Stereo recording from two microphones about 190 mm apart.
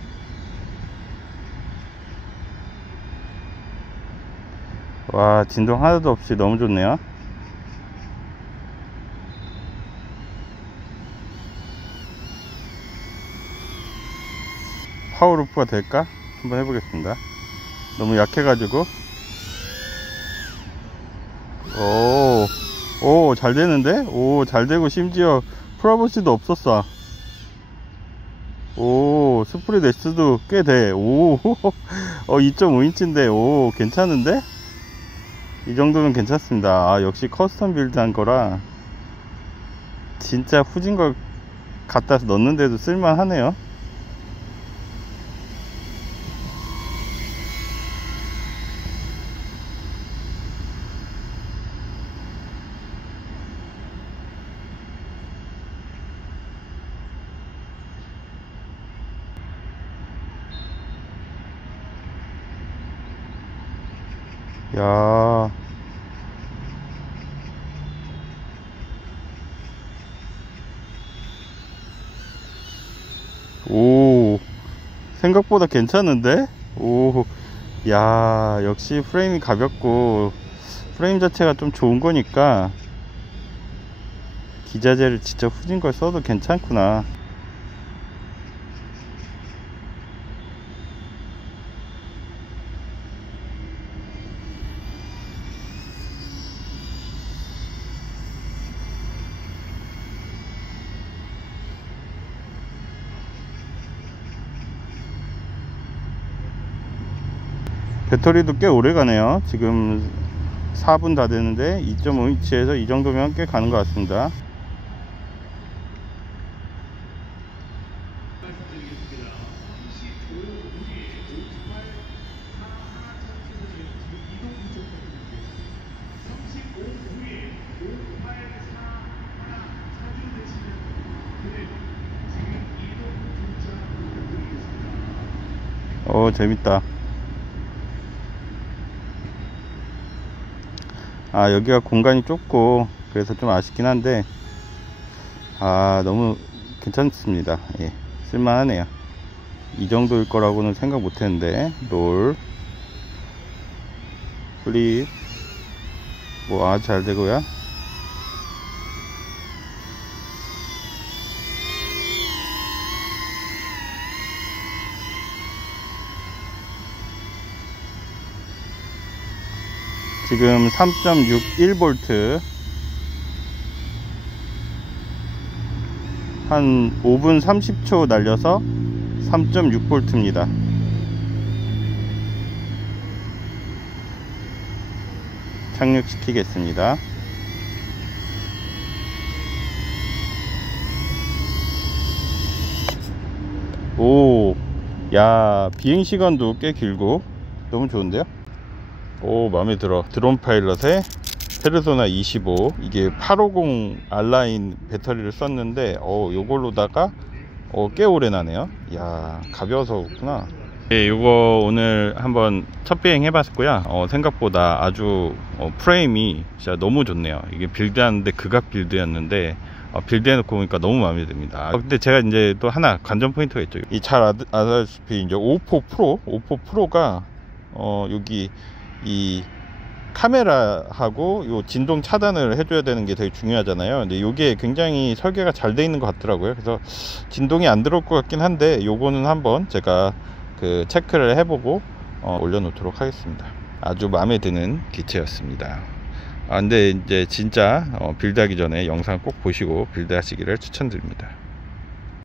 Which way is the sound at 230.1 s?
Centre (ahead or behind).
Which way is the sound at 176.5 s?
10° left (ahead or behind).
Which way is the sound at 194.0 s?
5° left (ahead or behind).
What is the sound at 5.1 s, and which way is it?
Speech, 10° left (ahead or behind).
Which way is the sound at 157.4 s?
35° left (ahead or behind).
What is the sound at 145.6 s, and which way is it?
Speech, 10° left (ahead or behind).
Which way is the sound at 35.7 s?
5° left (ahead or behind).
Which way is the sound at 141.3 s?
10° left (ahead or behind).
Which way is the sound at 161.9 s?
25° right (ahead or behind).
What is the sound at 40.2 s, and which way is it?
Speech, 5° left (ahead or behind).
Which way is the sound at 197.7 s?
20° left (ahead or behind).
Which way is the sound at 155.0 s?
15° right (ahead or behind).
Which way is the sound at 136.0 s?
10° left (ahead or behind).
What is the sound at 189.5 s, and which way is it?
Vehicle, centre (ahead or behind).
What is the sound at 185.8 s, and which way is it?
Speech, 5° left (ahead or behind).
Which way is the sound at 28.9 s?
10° left (ahead or behind).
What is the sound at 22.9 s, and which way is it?
Speech, 10° left (ahead or behind).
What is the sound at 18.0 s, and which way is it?
Speech, 10° left (ahead or behind).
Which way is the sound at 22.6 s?
20° left (ahead or behind).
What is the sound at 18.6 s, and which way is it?
Speech, 20° left (ahead or behind).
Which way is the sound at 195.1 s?
5° right (ahead or behind).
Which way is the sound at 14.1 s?
5° left (ahead or behind).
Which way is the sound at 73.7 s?
5° left (ahead or behind).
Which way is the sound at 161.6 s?
Centre (ahead or behind).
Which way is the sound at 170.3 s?
10° left (ahead or behind).